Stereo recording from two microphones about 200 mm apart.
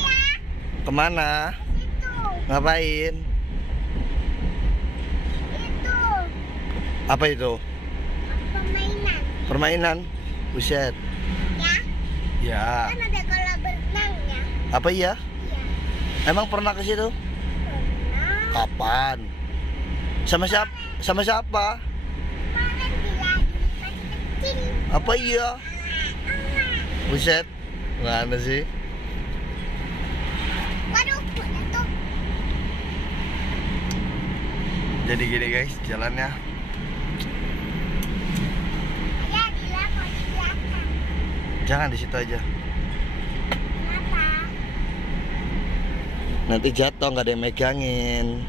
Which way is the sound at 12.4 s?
5° left (ahead or behind).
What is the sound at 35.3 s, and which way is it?
Speech, 10° left (ahead or behind).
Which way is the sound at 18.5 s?
20° left (ahead or behind).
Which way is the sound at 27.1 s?
20° left (ahead or behind).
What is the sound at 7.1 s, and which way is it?
A man's voice, 10° left (ahead or behind).